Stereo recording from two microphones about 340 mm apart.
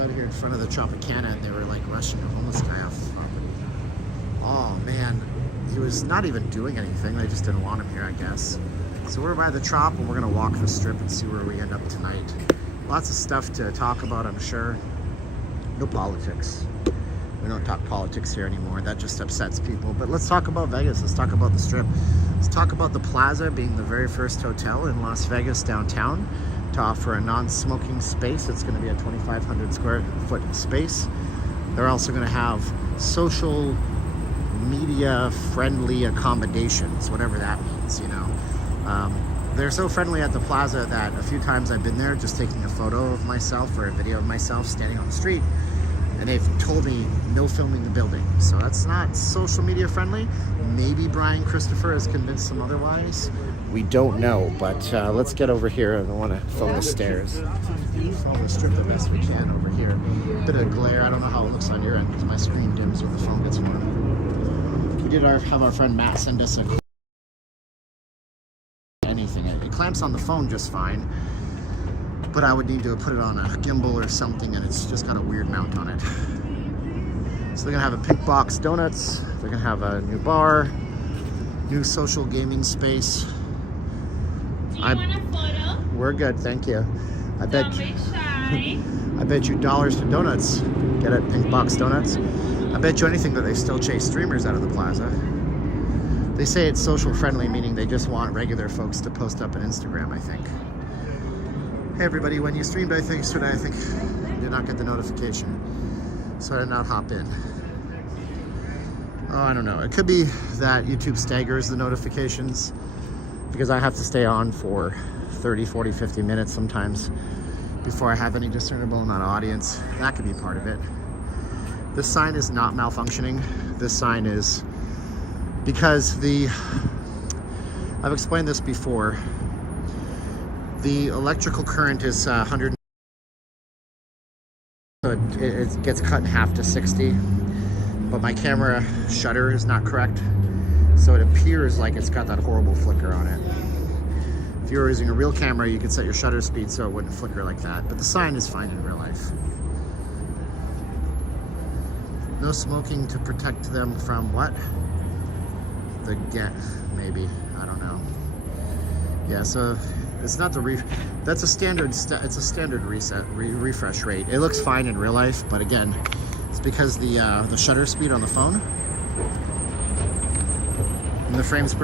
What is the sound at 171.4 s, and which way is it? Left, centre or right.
Speech, centre.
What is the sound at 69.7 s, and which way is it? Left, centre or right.
Speech, centre.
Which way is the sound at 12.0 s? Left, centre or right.
Centre.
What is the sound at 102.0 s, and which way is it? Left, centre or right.
Speech, centre.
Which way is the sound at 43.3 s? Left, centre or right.
Centre.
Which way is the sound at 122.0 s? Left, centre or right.
Centre.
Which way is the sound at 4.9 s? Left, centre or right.
Centre.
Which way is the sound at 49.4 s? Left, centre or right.
Centre.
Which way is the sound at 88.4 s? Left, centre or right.
Centre.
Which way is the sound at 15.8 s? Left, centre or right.
Centre.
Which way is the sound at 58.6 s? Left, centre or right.
Centre.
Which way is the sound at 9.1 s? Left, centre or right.
Centre.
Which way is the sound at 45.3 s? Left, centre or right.
Centre.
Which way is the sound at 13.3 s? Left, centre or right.
Centre.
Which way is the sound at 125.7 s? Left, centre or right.
Centre.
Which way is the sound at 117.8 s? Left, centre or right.
Centre.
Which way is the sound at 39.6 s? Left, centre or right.
Centre.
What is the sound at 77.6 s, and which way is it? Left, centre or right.
Speech, centre.